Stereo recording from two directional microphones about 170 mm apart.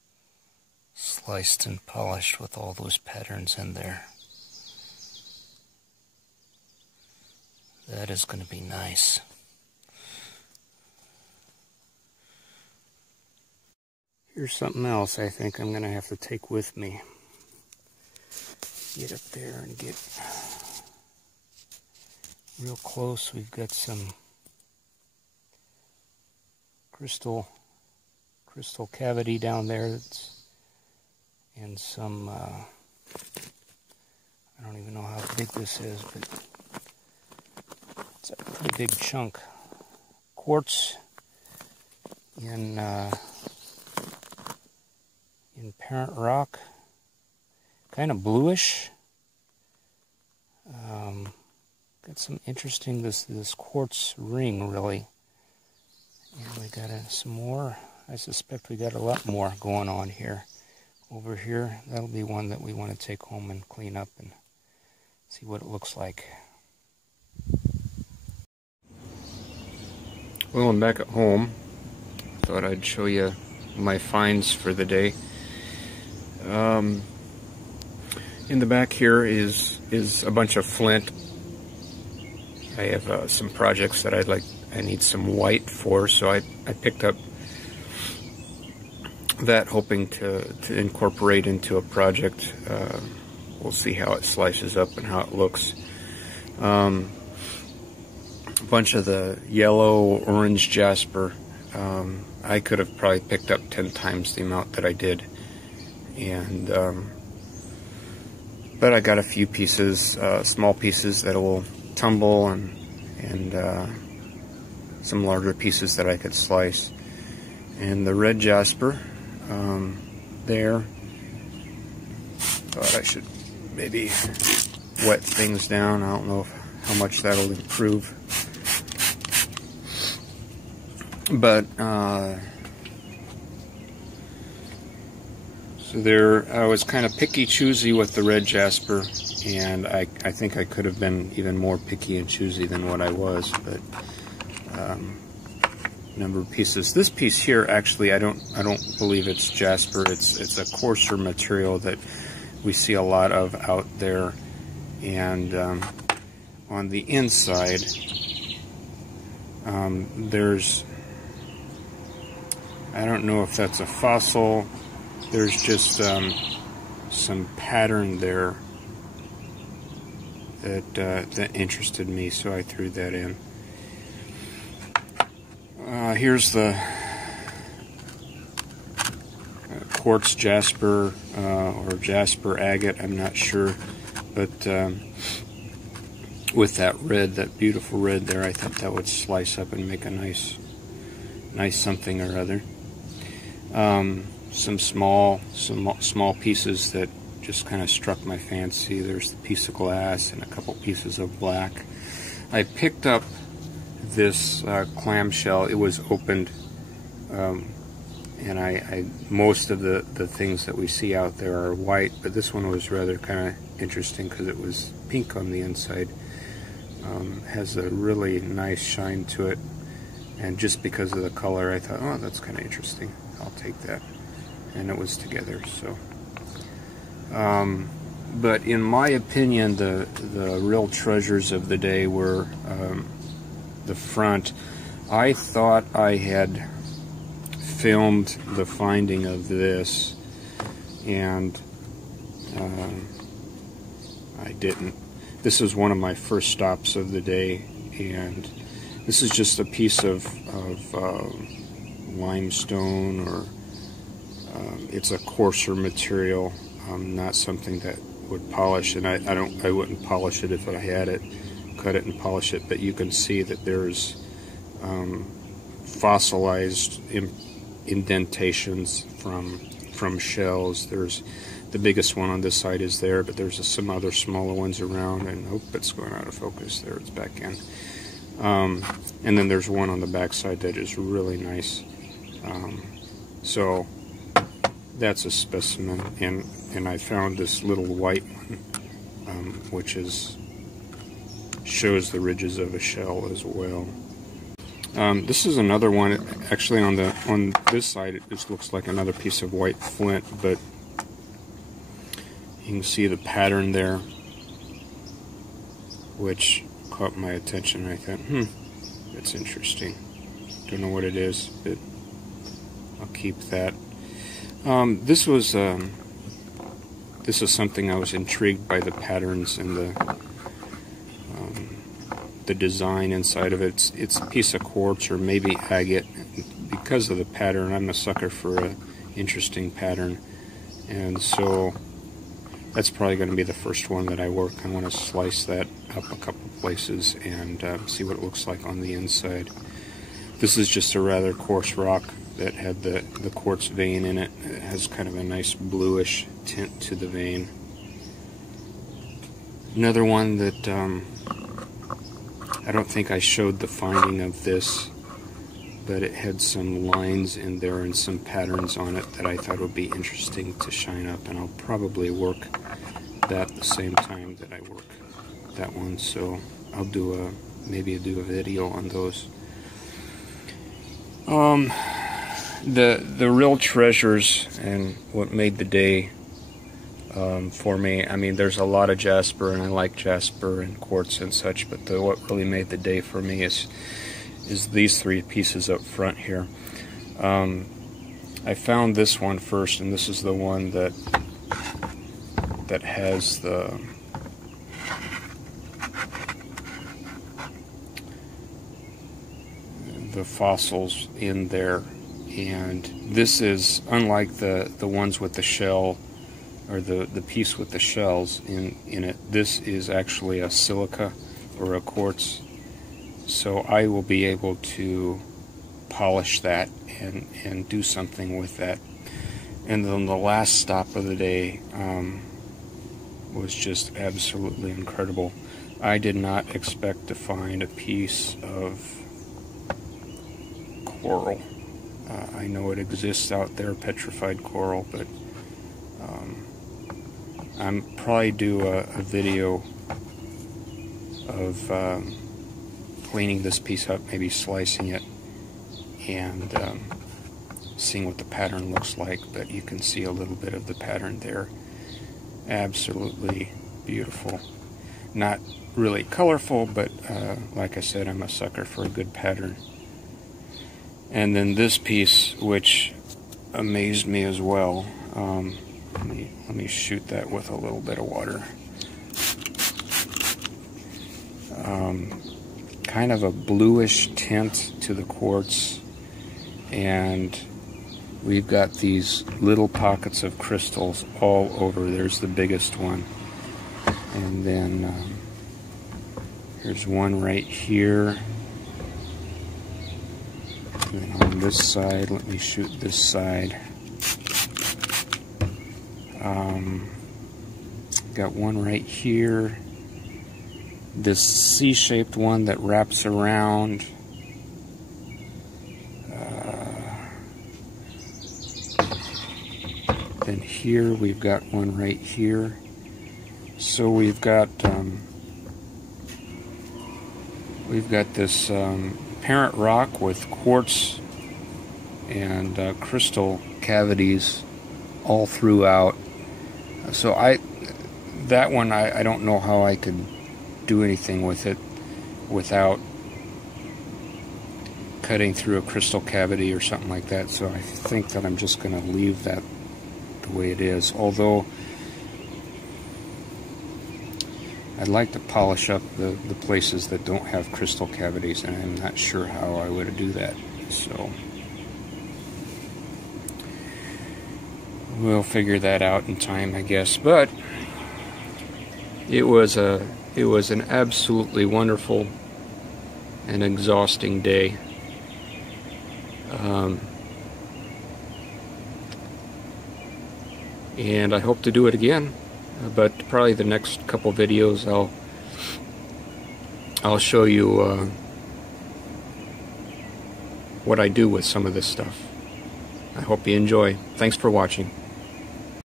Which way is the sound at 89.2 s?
10° left (ahead or behind).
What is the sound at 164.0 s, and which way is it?
Speech, 10° left (ahead or behind).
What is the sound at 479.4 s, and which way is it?
Speech, 10° left (ahead or behind).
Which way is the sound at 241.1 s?
15° left (ahead or behind).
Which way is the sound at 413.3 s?
Centre (ahead or behind).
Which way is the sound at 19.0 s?
5° left (ahead or behind).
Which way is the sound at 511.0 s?
20° left (ahead or behind).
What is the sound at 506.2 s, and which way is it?
Dog, 10° left (ahead or behind).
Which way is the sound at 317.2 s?
5° left (ahead or behind).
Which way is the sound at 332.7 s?
Centre (ahead or behind).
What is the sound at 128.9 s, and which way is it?
Rub, centre (ahead or behind).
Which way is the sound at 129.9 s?
25° left (ahead or behind).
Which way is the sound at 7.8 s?
10° right (ahead or behind).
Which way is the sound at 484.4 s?
20° left (ahead or behind).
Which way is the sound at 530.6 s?
10° left (ahead or behind).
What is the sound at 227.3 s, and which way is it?
Speech, 10° right (ahead or behind).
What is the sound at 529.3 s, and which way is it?
Speech, 25° left (ahead or behind).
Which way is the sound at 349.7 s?
Centre (ahead or behind).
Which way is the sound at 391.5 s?
Centre (ahead or behind).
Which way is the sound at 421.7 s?
Centre (ahead or behind).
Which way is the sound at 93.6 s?
10° left (ahead or behind).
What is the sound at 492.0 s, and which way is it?
Speech, 25° left (ahead or behind).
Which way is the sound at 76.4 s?
5° left (ahead or behind).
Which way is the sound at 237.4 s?
Centre (ahead or behind).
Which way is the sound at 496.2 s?
5° left (ahead or behind).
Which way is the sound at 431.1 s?
Centre (ahead or behind).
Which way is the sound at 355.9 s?
Centre (ahead or behind).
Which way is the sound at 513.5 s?
25° left (ahead or behind).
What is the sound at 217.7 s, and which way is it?
Speech, 15° right (ahead or behind).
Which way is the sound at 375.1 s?
5° left (ahead or behind).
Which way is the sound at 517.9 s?
5° left (ahead or behind).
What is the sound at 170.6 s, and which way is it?
Speech, 10° left (ahead or behind).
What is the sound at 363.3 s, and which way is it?
Speech, centre (ahead or behind).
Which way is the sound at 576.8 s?
Centre (ahead or behind).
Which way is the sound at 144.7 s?
20° left (ahead or behind).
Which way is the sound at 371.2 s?
Centre (ahead or behind).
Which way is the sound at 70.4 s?
10° left (ahead or behind).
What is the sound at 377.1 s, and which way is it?
Speech, 5° left (ahead or behind).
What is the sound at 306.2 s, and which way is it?
Speech, centre (ahead or behind).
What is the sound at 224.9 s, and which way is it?
Speech, 10° right (ahead or behind).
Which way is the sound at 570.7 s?
Centre (ahead or behind).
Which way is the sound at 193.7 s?
5° left (ahead or behind).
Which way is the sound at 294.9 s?
Centre (ahead or behind).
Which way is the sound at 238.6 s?
5° left (ahead or behind).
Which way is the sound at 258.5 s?
5° left (ahead or behind).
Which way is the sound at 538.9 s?
20° left (ahead or behind).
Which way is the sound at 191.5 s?
10° left (ahead or behind).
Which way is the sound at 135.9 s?
5° left (ahead or behind).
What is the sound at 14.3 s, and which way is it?
Speech, 15° left (ahead or behind).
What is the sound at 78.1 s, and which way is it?
Speech, 10° left (ahead or behind).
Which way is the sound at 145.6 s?
20° left (ahead or behind).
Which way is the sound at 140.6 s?
20° left (ahead or behind).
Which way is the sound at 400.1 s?
Centre (ahead or behind).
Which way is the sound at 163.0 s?
5° left (ahead or behind).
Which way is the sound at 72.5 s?
5° left (ahead or behind).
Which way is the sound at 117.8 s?
10° left (ahead or behind).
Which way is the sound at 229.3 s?
15° left (ahead or behind).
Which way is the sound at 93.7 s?
10° left (ahead or behind).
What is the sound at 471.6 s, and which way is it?
Speech, 5° left (ahead or behind).